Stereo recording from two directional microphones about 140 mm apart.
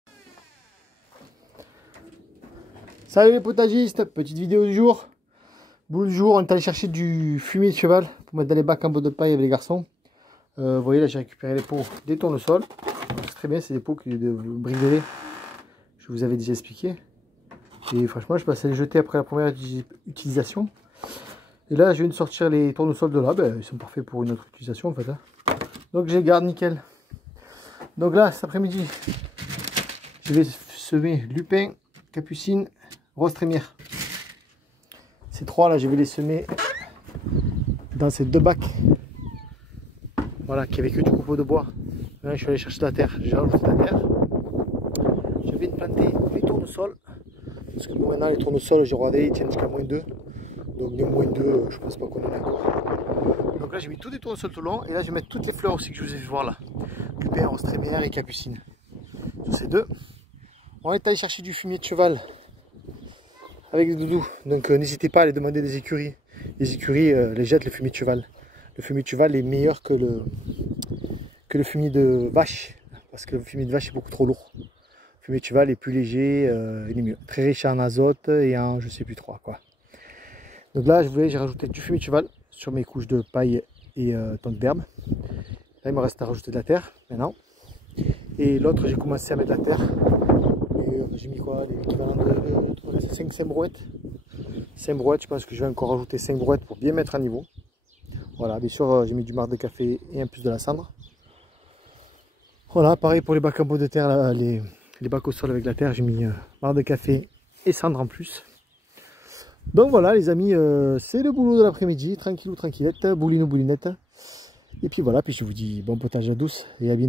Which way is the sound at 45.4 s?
10° right (ahead or behind).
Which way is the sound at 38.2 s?
35° right (ahead or behind).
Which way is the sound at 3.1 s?
25° right (ahead or behind).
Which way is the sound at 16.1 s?
10° right (ahead or behind).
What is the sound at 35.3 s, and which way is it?
Speech, 35° right (ahead or behind).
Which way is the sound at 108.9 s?
20° right (ahead or behind).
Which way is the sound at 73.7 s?
70° right (ahead or behind).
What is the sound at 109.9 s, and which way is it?
Speech, 20° right (ahead or behind).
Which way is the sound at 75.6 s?
90° right.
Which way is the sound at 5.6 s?
25° right (ahead or behind).